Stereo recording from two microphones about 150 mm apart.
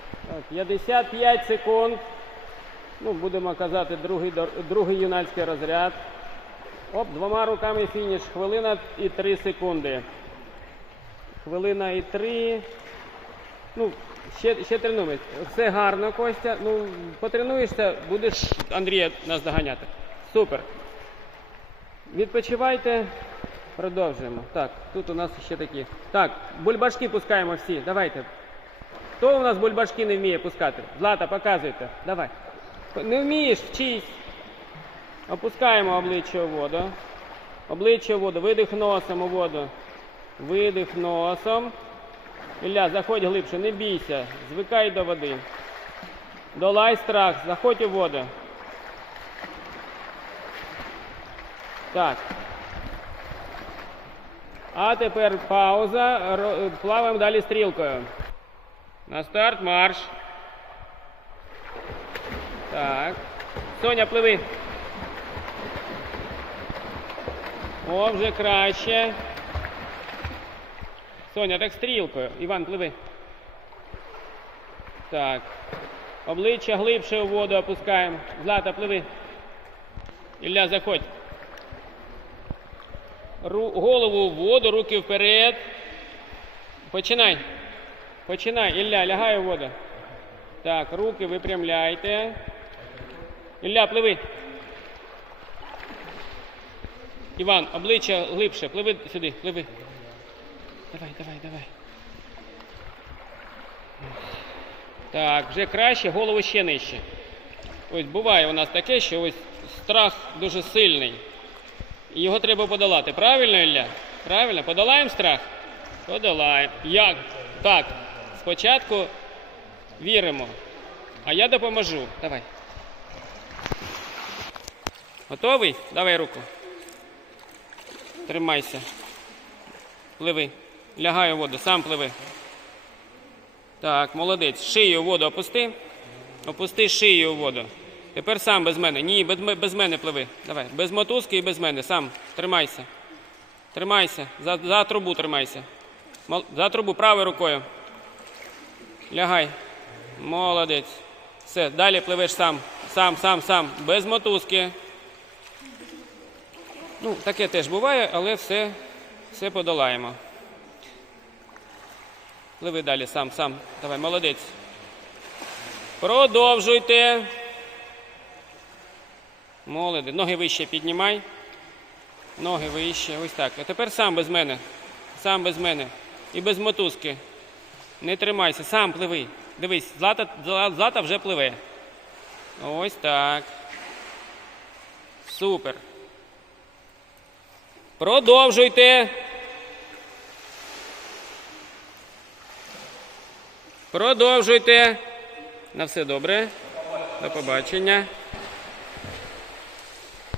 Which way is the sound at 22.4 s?
10° right (ahead or behind).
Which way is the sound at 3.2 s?
20° right (ahead or behind).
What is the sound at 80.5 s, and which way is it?
Speech, 50° right (ahead or behind).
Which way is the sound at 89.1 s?
40° right (ahead or behind).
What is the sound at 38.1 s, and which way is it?
Speech, 5° right (ahead or behind).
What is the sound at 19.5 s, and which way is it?
A man's voice, 10° right (ahead or behind).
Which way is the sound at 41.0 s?
5° right (ahead or behind).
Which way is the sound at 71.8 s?
Centre (ahead or behind).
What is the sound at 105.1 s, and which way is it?
Speech, 50° right (ahead or behind).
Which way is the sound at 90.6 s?
40° right (ahead or behind).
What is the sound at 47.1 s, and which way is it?
A man's voice, 10° right (ahead or behind).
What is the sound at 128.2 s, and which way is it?
A man's voice, centre (ahead or behind).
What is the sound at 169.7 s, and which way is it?
Speech, centre (ahead or behind).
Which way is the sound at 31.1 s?
25° right (ahead or behind).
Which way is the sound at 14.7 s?
15° right (ahead or behind).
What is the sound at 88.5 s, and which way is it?
Speech, 45° right (ahead or behind).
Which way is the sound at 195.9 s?
5° right (ahead or behind).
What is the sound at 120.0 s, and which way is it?
Speech, 55° right (ahead or behind).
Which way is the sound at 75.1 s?
45° right (ahead or behind).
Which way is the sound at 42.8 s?
10° right (ahead or behind).